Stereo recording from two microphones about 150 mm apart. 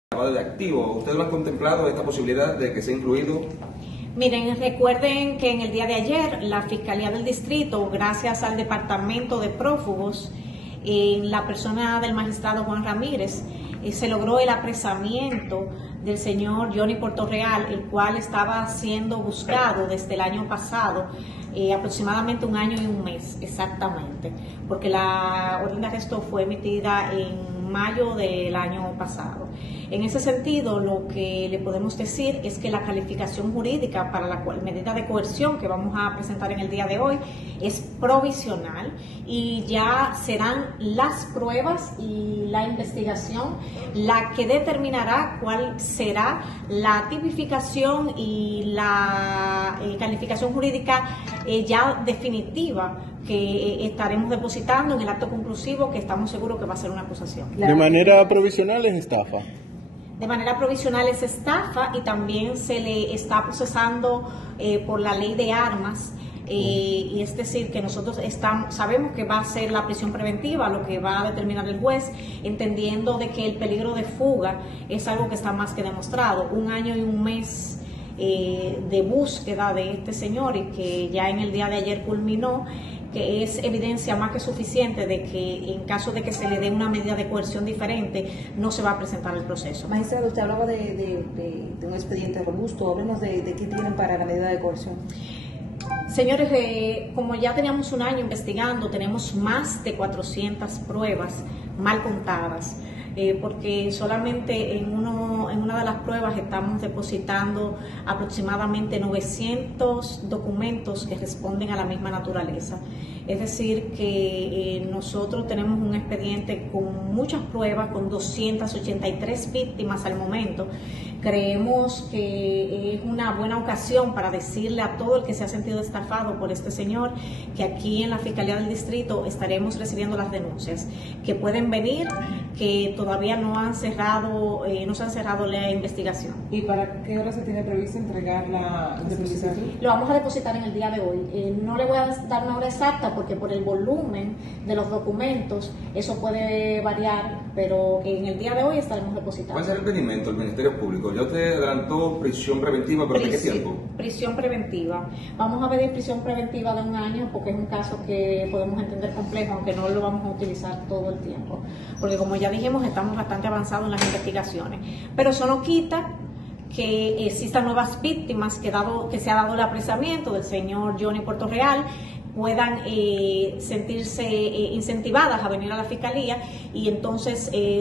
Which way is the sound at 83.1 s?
5° right (ahead or behind).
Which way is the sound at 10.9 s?
Centre (ahead or behind).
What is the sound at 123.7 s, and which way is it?
A woman's voice, centre (ahead or behind).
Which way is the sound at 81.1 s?
Centre (ahead or behind).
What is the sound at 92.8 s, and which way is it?
A woman's voice, 45° right (ahead or behind).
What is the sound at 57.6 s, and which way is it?
A man's voice, 45° right (ahead or behind).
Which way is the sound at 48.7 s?
5° right (ahead or behind).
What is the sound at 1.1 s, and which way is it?
A man's voice, 10° left (ahead or behind).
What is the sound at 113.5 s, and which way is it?
A woman's voice, centre (ahead or behind).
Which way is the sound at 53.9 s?
Centre (ahead or behind).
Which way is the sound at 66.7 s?
5° right (ahead or behind).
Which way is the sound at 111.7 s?
Centre (ahead or behind).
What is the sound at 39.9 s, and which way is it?
A woman's voice, 5° right (ahead or behind).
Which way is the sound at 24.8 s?
5° right (ahead or behind).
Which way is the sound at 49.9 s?
5° right (ahead or behind).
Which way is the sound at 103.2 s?
Centre (ahead or behind).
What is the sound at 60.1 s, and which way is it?
A woman's voice, 5° right (ahead or behind).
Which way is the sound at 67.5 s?
5° right (ahead or behind).